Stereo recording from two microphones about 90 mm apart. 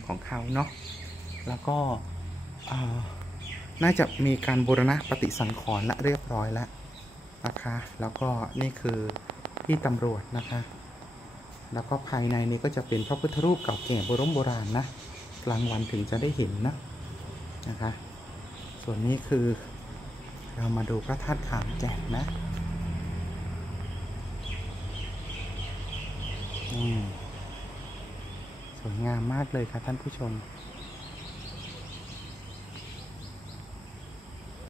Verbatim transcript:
ของเขาเนาะแล้วก็น่าจะมีการบูรณะปฏิสังขรณ์ละเรียบร้อยแล้วนะคะแล้วก็นี่คือที่ตำรวจนะคะแล้วก็ภายในนี้ก็จะเป็นพระพุทธรูปเก่าแก่โบราณโบราณนะกลางวันถึงจะได้เห็นนะนะคะส่วนนี้คือเรามาดูพระธาตุขามแก่นนะนี่สวยงามมากเลยค่ะท่านผู้ชม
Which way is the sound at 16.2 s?
65° left (ahead or behind).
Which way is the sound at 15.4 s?
40° left (ahead or behind).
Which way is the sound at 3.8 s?
25° left (ahead or behind).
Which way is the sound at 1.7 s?
60° left (ahead or behind).